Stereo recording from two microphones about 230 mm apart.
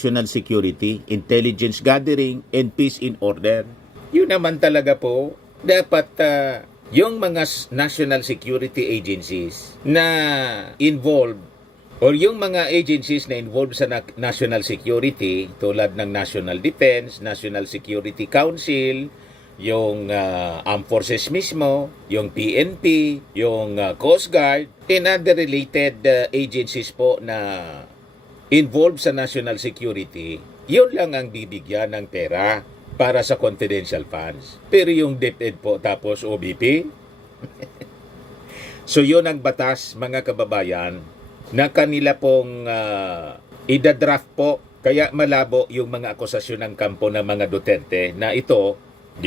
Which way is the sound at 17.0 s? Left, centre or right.
Right.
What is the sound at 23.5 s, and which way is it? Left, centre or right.
Speech, centre.